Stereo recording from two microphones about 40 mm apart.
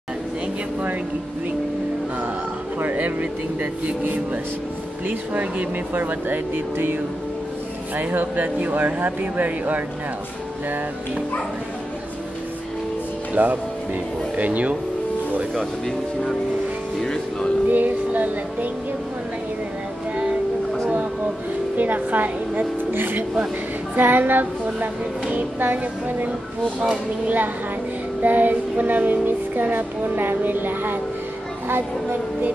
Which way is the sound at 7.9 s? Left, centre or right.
Right.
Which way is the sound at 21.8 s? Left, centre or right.
Right.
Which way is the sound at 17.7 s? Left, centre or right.
Right.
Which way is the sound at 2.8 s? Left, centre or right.
Right.